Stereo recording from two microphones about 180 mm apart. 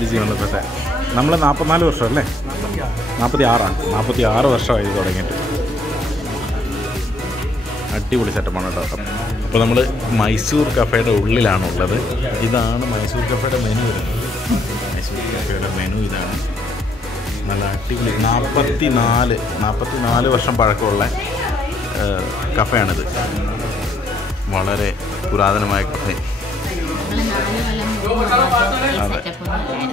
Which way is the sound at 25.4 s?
5° left (ahead or behind).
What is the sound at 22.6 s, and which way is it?
Speech, 15° left (ahead or behind).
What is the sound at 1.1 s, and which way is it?
Speech, 15° right (ahead or behind).